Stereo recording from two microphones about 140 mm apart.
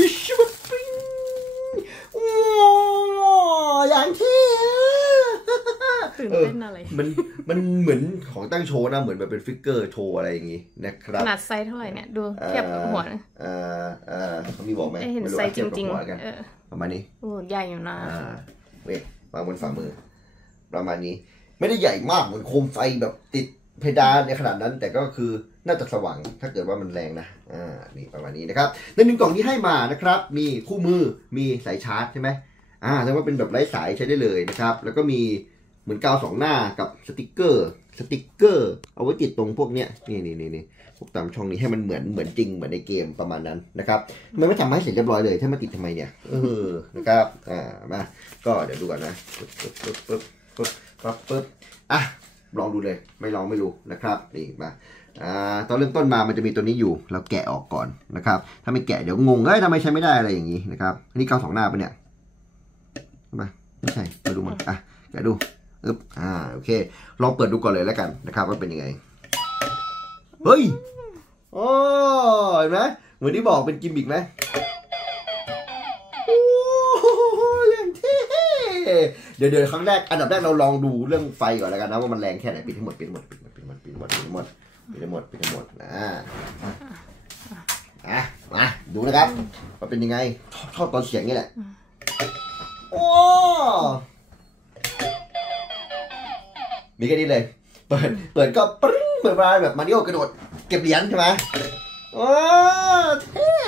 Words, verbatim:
อย่างที่ตื่นเต้นอะไรมันมันเหมือนของตั้งโชว์นะเหมือนแบบเป็นฟิกเกอร์โชว์อะไรอย่างงี้นะครับขนาดไซส์เท่าไหร่เนี่ยดูเทียบกับหัวนะอ่าอ่าเขามีบอกไหมเห็นไซส์จริงๆประมาณนี้โอ้ใหญ่อยู่นะอ่าเว้ยวางบนฝ่ามือประมาณนี้ไม่ได้ใหญ่มากเหมือนโคมไฟแบบติดเพดานในขนาดนั้นแต่ก็คือน่าจะสว่างถ้าเกิดว่ามันแรงนะอ่านี่ประมาณนี้นะครับในหนึ่งกล่องที่ให้มานะครับมีคู่มือมีสายชาร์จใช่ไหมอ่าแสดงว่าเป็นแบบไร้สายใช้ได้เลยนะครับแล้วก็มีเหมือนกาวสองหน้ากับสติกเกอร์สติกเกอร์เอาไว้ติดตรงพวกเนี้ยนี่นี่นี่นี่พวกตามช่องนี้ให้มันเหมือนเหมือนจริงเหมือนในเกมประมาณนั้นนะครับมันไม่ทำให้เสร็จเรียบร้อยเลยถ้ามาติดทำไมเนี่ยเออนะครับอ่ามาก็เดี๋ยวดูก่อนนะปึ๊บปึ๊บปึ๊บปึ๊บปึ๊บปึ๊บปึ๊บอ่ะลองดูเลยไม่ลองไม่รู้นะครับนี่มาอ่าตอนเริ่มต้นมามันจะมีตัวนี้อยู่เราแกะออกก่อนนะครับถ้าไม่แกะเดี๋ยวงงเอ้ยทำไมใช้ไม่ได้อะไรอย่างนี้นะครับอันนี้กาวสองหน้าปะเนี่ยมาไม่ใช่มาดูมันอ่ะแกะดูอึ๊บอ่าโอเคลองเปิดดูก่อนเลยแล้วกันนะครับว่าเป็นยังไงเฮ้ยโอ้เห็นไหมเหมือนที่บอกเป็นกิมมิกไหมโอ้ยังเท่เดี๋ยวเดี๋ยวครั้งแรกอันดับแรกเราลองดูเรื่องไฟก่อนแล้วกันนะว่ามันแรงแค่ไหนปิดให้หมดปิดหมดปิดหมดปิดหมดปิดหมดปิดหมดปิดหมดปิดหมดอ่าอ่ะมาดูนะครับว่าเป็นยังไงชอบตอนเสียงนี่แหละโอ้มีแค่นี้เลยเปิดเปิดก็ปรึ้งเหมือนแบบมาริโอกระโดดเก็บเหรียญใช่ไหมว้าเท่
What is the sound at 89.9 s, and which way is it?
Speech, centre (ahead or behind).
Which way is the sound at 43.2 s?
40° left (ahead or behind).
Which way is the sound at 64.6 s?
5° left (ahead or behind).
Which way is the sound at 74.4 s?
15° left (ahead or behind).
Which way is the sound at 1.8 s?
Centre (ahead or behind).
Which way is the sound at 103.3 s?
15° right (ahead or behind).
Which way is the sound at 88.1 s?
40° left (ahead or behind).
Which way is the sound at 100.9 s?
Centre (ahead or behind).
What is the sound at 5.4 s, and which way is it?
Speech, 5° left (ahead or behind).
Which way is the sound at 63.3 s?
5° left (ahead or behind).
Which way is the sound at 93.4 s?
Centre (ahead or behind).